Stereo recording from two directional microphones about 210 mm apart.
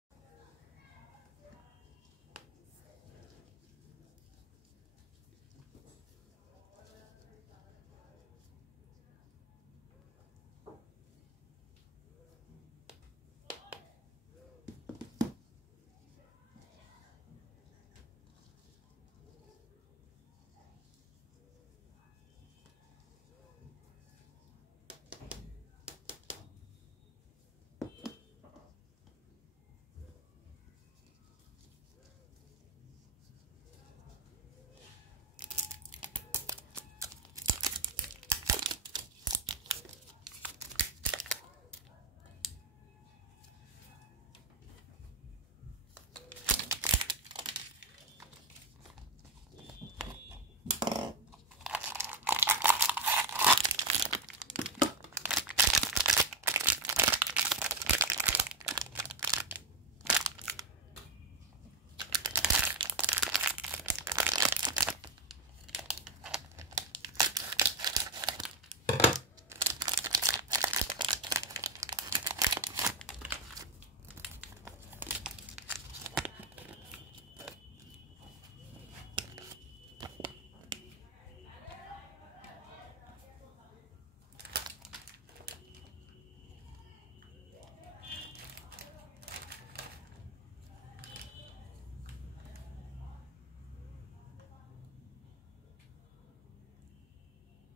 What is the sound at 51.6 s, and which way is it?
Crumpling, 5° right (ahead or behind).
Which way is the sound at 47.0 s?
25° right (ahead or behind).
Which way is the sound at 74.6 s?
5° right (ahead or behind).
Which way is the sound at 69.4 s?
15° right (ahead or behind).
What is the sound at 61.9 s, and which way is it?
Computer keyboard, 20° right (ahead or behind).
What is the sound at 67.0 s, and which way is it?
Tearing, 15° right (ahead or behind).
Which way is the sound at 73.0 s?
5° right (ahead or behind).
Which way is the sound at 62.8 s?
10° right (ahead or behind).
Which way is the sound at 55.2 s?
5° right (ahead or behind).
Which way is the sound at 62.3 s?
5° right (ahead or behind).